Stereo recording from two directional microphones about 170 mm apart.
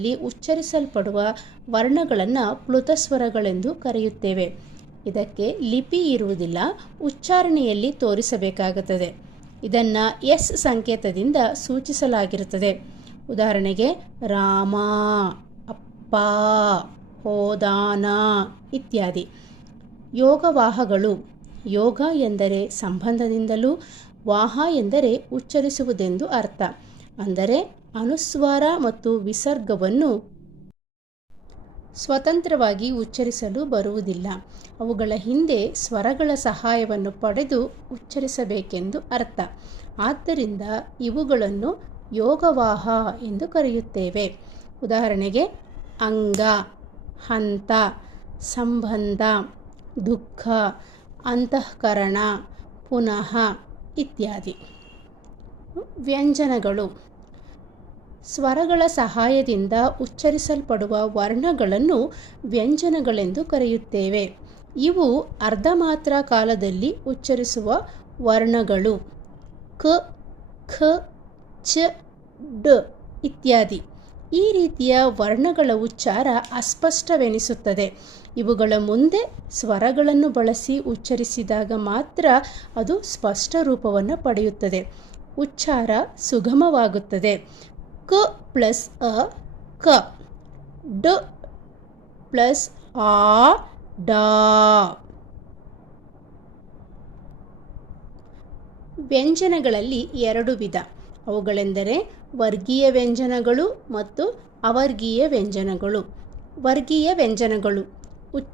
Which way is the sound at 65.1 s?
30° right (ahead or behind).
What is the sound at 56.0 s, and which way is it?
A woman's voice, 20° right (ahead or behind).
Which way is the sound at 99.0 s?
25° right (ahead or behind).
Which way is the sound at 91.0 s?
30° right (ahead or behind).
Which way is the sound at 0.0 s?
30° right (ahead or behind).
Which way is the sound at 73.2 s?
35° right (ahead or behind).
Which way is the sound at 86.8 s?
35° right (ahead or behind).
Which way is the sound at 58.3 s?
25° right (ahead or behind).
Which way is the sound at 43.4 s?
25° right (ahead or behind).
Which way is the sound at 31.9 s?
25° right (ahead or behind).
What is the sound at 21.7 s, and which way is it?
A woman's voice, 30° right (ahead or behind).